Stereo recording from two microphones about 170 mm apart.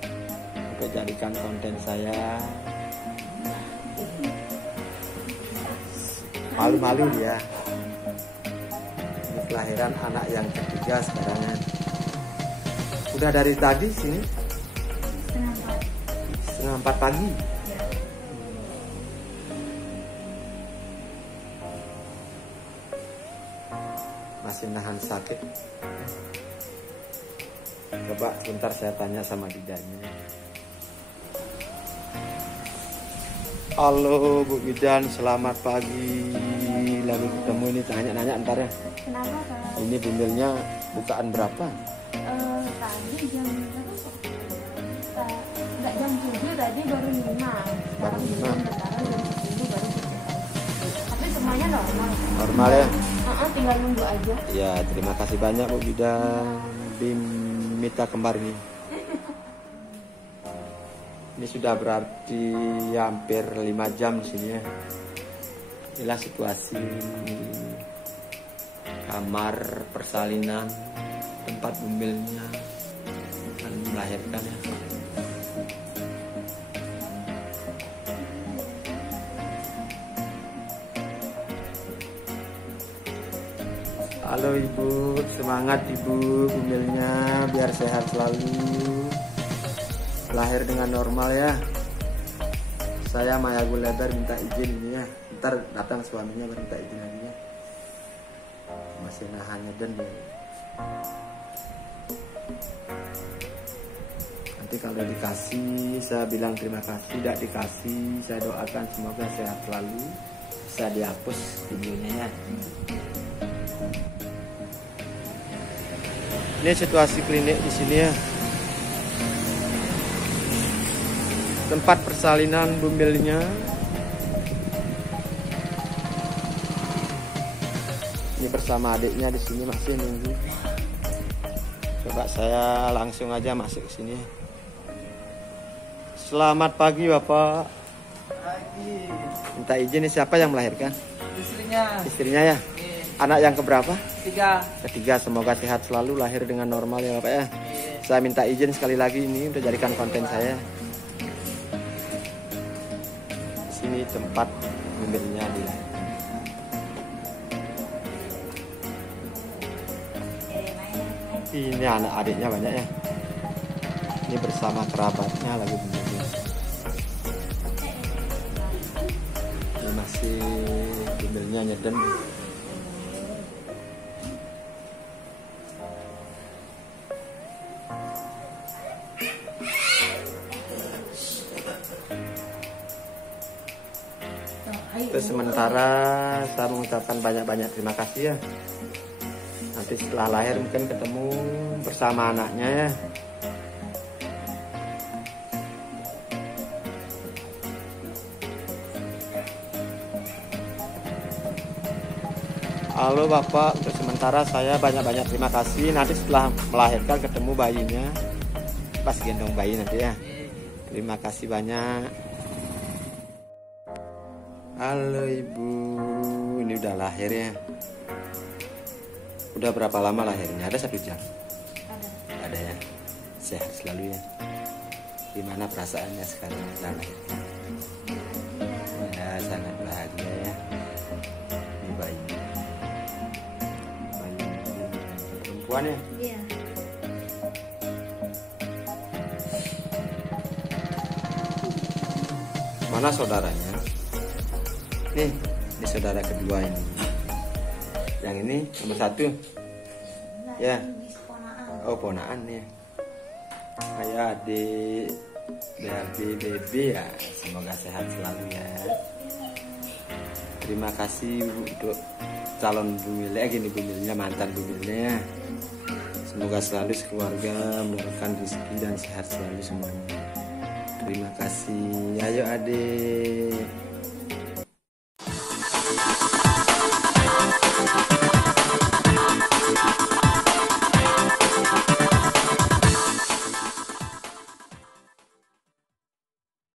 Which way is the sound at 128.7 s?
20° right (ahead or behind).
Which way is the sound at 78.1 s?
Centre (ahead or behind).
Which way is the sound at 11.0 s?
Centre (ahead or behind).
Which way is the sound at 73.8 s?
Centre (ahead or behind).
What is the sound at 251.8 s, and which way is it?
Speech, 10° left (ahead or behind).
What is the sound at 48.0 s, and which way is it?
Music, centre (ahead or behind).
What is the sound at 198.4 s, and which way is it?
Music, centre (ahead or behind).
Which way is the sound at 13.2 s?
20° left (ahead or behind).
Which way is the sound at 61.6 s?
10° left (ahead or behind).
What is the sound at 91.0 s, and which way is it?
Mechanisms, 25° left (ahead or behind).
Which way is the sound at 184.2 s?
Centre (ahead or behind).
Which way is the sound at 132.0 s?
Centre (ahead or behind).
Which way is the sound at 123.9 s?
Centre (ahead or behind).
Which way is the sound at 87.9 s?
Centre (ahead or behind).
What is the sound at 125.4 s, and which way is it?
Music, centre (ahead or behind).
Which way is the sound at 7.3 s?
Centre (ahead or behind).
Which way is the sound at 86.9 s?
20° left (ahead or behind).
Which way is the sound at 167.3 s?
Centre (ahead or behind).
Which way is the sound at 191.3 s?
Centre (ahead or behind).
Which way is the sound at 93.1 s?
25° left (ahead or behind).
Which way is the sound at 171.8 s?
30° left (ahead or behind).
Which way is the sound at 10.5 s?
Centre (ahead or behind).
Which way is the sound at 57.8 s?
Centre (ahead or behind).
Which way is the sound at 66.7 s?
Centre (ahead or behind).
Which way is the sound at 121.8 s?
5° left (ahead or behind).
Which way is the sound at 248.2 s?
10° left (ahead or behind).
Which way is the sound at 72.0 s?
Centre (ahead or behind).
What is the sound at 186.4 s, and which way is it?
A man's voice, 5° left (ahead or behind).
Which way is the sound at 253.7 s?
Centre (ahead or behind).